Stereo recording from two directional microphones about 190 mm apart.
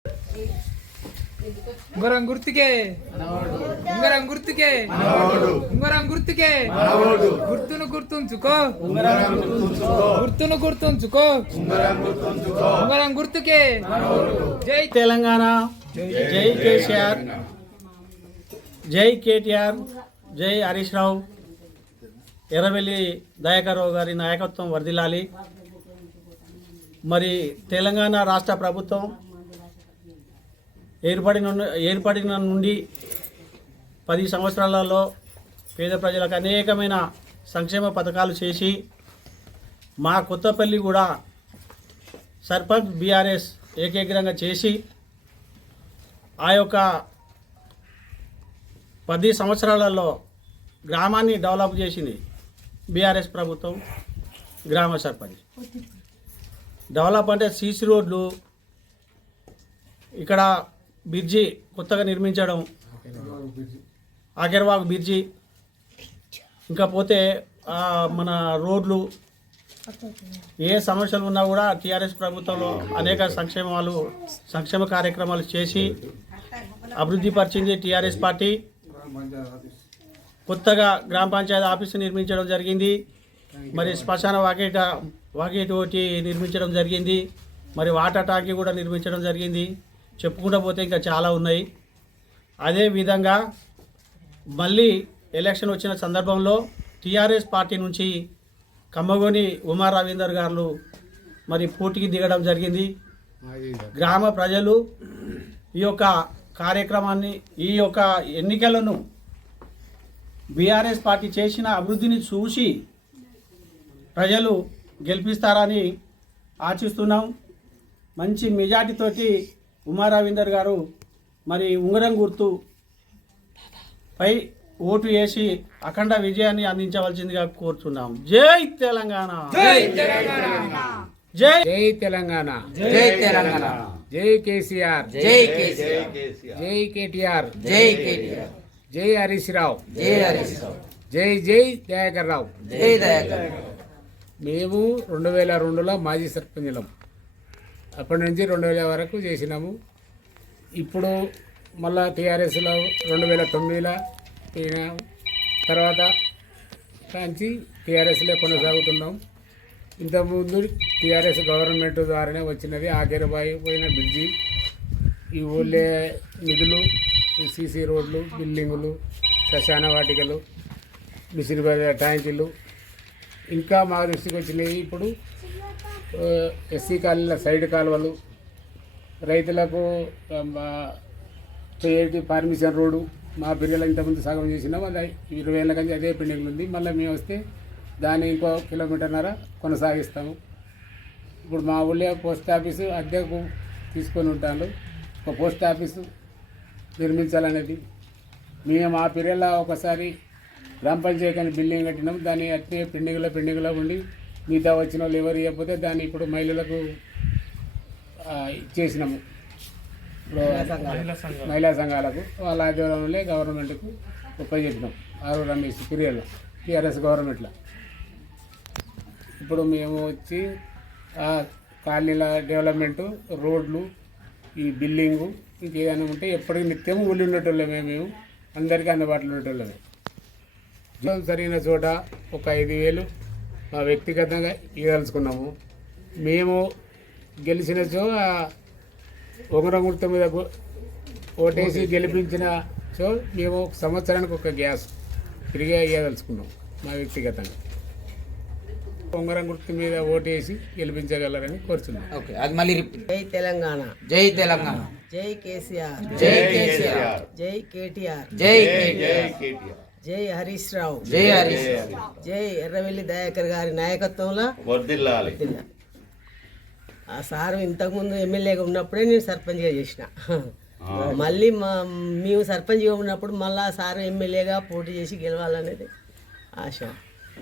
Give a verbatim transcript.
ఉంగరం గుర్తుకే ఉంగరం గుర్తుకే ఉంగరం గుర్తుకే గుర్తును గుర్తుంచుకో గుర్తును గుర్తుంచుకో ఉంగరం గుర్తుకే. జై తెలంగాణ, జై కేసీఆర్, జై కేటీఆర్, జై హరీష్ రావు, ఎర్రవెల్లి దయాకర్ రావు గారి నాయకత్వం వర్ధిల్లాలి. మరి తెలంగాణ రాష్ట్ర ప్రభుత్వం ఏర్పడిన ఏర్పడిన నుండి పది సంవత్సరాలలో పేద ప్రజలకు అనేకమైన సంక్షేమ పథకాలు చేసి మా కొత్తపల్లి కూడా సర్పంచ్ బీఆర్ఎస్ ఏకగ్రంగా చేసి ఆ యొక్క పది సంవత్సరాలలో గ్రామాన్ని డెవలప్ చేసింది బీఆర్ఎస్ ప్రభుత్వం. గ్రామ సర్పంచ్ డెవలప్ అంటే సీసీ రోడ్లు, ఇక్కడ బ్రిడ్జి కొత్తగా నిర్మించడం, ఆకెర్వాగు బ్రిడ్జి, ఇంకా పోతే మన రోడ్లు, ఏ సమస్యలు ఉన్నా కూడా టీఆర్ఎస్ ప్రభుత్వంలో అనేక సంక్షేమాలు సంక్షేమ కార్యక్రమాలు చేసి అభివృద్ధి పరిచింది టీఆర్ఎస్ పార్టీ. కొత్తగా గ్రామ పంచాయతీ ఆఫీసు నిర్మించడం జరిగింది. మరి శ్మశాన వాకేట వాకేట్ ఒకటి నిర్మించడం జరిగింది. మరి వాటర్ ట్యాంక్ కూడా నిర్మించడం జరిగింది. చెప్పుకుంటూ పోతే ఇంకా చాలా ఉన్నాయి. అదేవిధంగా మళ్ళీ ఎలక్షన్ వచ్చిన సందర్భంలో టీఆర్ఎస్ పార్టీ నుంచి కమ్మగోని ఉమా రవీందర్ గారు మరి పోటీకి దిగడం జరిగింది. గ్రామ ప్రజలు ఈ యొక్క కార్యక్రమాన్ని, ఈ యొక్క ఎన్నికలను బీఆర్ఎస్ పార్టీ చేసిన అభివృద్ధిని చూసి ప్రజలు గెలిపిస్తారని ఆశిస్తున్నాం. మంచి మెజార్టీతోటి ఉమా రవీందర్ గారు మరి ఉంగరం గుర్తు పై ఓటు వేసి అఖండ విజయాన్ని అందించవలసిందిగా కోరుతున్నాం. జై తెలంగాణ, జై తెలంగాణ, జై జై తెలంగాణ, జై తెలంగాణ, జై కేసీఆర్, జై కేసీఆర్, జై కేటీఆర్, జై కేటీఆర్, జై హరీష్ రావు, జై హరీష్ రావు, జై జై దయాకర్ రావు, జై దయాకర్. మేము రెండు వేల రెండులో మాజీ సర్పంచులం. అప్పటి నుంచి రెండు వేల వరకు చేసినాము. ఇప్పుడు మళ్ళా టీఆర్ఎస్లో రెండు వేల తొమ్మిదిలో పోయినాము. తర్వాత కాంచి టీఆర్ఎస్లో కొనసాగుతున్నాం. ఇంతకుముందు టీఆర్ఎస్ గవర్నమెంట్ ద్వారానే వచ్చినది ఆఖరిబాయి పోయిన బ్రిడ్జి, ఈ ఊళ్ళే నిధులు, సీసీ రోడ్లు, బిల్డింగులు, శ్మశాన వాటికలు, మిషన్ ట్యాంకులు ఇంకా మా దృష్టికి వచ్చినాయి. ఇప్పుడు ఎస్సీ కాలనీల సైడ్ కాలువలు, రైతులకు పర్మిషన్ రోడ్డు మా పిల్లలు ఇంతకుముందు సగం చేసినాం. అది ఇరవై ఏళ్ళ కంచి అదే పెండింగ్ ఉంది. మళ్ళీ మేము వస్తే దాన్ని ఇంకో కిలోమీటర్న్నర కొనసాగిస్తాము. ఇప్పుడు మా ఊళ్ళో పోస్ట్ ఆఫీసు అద్దెకు తీసుకొని ఉంటాను. ఒక పోస్ట్ ఆఫీసు నిర్మించాలనేది మేము మా పిల్లల ఒకసారి గ్రామ పంచాయతీ బిల్డింగ్ కట్టినాం. దాన్ని అట్నే పెండింగ్లో పెండింగ్లో ఉండి మిగతా వచ్చిన వాళ్ళు ఎవరు ఇవ్వకపోతే దాన్ని ఇప్పుడు మహిళలకు ఇచ్చేసినాము. ఇప్పుడు మహిళా సంఘాలకు వాళ్ళ ఆధ్వర్యంలో గవర్నమెంట్కు ఉపయోగించినాం. ఆరు రమేష్ పీరియడ్లో టీఆర్ఎస్ గవర్నమెంట్లో. ఇప్పుడు మేము వచ్చి కాలనీల డెవలప్మెంటు, రోడ్లు, ఈ బిల్డింగు, ఇంకేదైనా ఉంటే ఎప్పటికీ నిత్యం ఊళ్ళో ఉండేటోళ్ళమే. మేము అందరికీ అందుబాటులో ఉండేటోళ్ళమే. సరైన చోట ఒక ఐదు వేలు మా వ్యక్తిగతంగా ఇవ్వదలుచుకున్నాము. మేము గెలిచిన చో ఉంగరం గుర్తు మీద ఓటేసి గెలిపించిన చో మేము సంవత్సరానికి ఒక గ్యాస్ తిరిగి ఇవ్వదలుచుకున్నాం మా వ్యక్తిగతంగా. ఉంగరం గుర్తు మీద ఓటేసి గెలిపించగలరని కోరుతున్నాం. ఓకే, అది మళ్ళీ జై తెలంగాణ, జై తెలంగాణ, జై కేసీఆర్, జై కేసీఆర్, జై కేటీఆర్, జై కేటీఆర్, జై హరీష్ రావు, జై హరీష్ రావు, జై ఎర్రవెల్లి దయాకర్ గారి నాయకత్వంలో వర్ధిల్లాలి. ఆ సారు ఇంతకుముందు ఎమ్మెల్యేగా ఉన్నప్పుడే నేను సర్పంచ్గా చేసిన. మళ్ళీ మా మేము సర్పంచ్గా ఉన్నప్పుడు మళ్ళీ ఆ సారు ఎమ్మెల్యేగా పోటీ చేసి గెలవాలనేది ఆశ.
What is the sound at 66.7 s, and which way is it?
Speech, centre (ahead or behind).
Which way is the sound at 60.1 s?
Centre (ahead or behind).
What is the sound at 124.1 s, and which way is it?
Speech, 10° right (ahead or behind).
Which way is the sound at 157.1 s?
35° left (ahead or behind).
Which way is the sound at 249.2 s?
15° left (ahead or behind).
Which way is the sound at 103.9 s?
5° right (ahead or behind).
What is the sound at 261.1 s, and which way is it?
Speech, 15° left (ahead or behind).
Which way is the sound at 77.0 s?
Centre (ahead or behind).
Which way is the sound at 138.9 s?
10° left (ahead or behind).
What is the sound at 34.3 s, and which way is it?
Speech, centre (ahead or behind).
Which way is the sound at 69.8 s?
25° left (ahead or behind).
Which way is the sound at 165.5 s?
35° left (ahead or behind).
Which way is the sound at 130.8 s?
20° left (ahead or behind).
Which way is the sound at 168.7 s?
10° left (ahead or behind).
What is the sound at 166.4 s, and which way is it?
Speech, 5° left (ahead or behind).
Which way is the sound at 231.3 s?
15° left (ahead or behind).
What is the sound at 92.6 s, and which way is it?
Speech, centre (ahead or behind).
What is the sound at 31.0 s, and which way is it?
Speech, centre (ahead or behind).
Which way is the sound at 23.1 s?
Centre (ahead or behind).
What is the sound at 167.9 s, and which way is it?
Speech, 30° left (ahead or behind).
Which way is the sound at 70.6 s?
10° right (ahead or behind).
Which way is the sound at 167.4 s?
15° left (ahead or behind).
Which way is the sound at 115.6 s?
10° right (ahead or behind).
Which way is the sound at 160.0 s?
35° left (ahead or behind).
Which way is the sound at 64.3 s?
Centre (ahead or behind).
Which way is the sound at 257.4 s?
Centre (ahead or behind).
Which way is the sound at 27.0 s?
Centre (ahead or behind).